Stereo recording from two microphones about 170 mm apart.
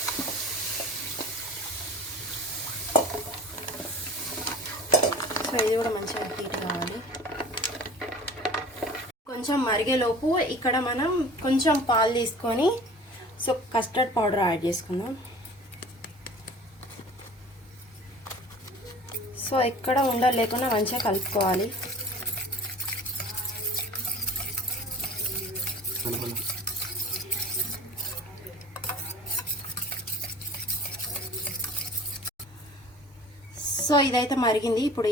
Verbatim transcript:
So ఇది కూడా మంచిగా హీట్ కావాలి. కొంచెం మరిగేలోపు ఇక్కడ మనం కొంచెం పాలు తీసుకొని సో కస్టర్డ్ పౌడర్ యాడ్ చేసుకుందాం. సో ఎక్కడ ఉండలు లేకుండా మంచిగా కలుపుకోవాలి. సో ఇదైతే మరిగింది. ఇప్పుడు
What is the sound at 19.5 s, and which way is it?
A woman's voice, 35° left (ahead or behind).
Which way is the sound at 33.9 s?
25° left (ahead or behind).